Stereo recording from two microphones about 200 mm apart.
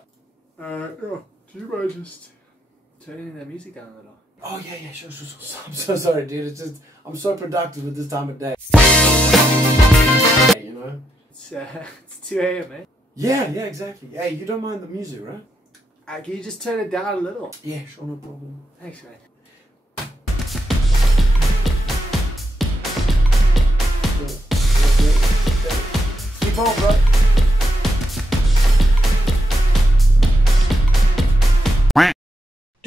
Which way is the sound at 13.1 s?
15° right (ahead or behind).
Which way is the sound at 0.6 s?
5° left (ahead or behind).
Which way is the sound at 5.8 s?
15° right (ahead or behind).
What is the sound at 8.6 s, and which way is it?
Music, 5° left (ahead or behind).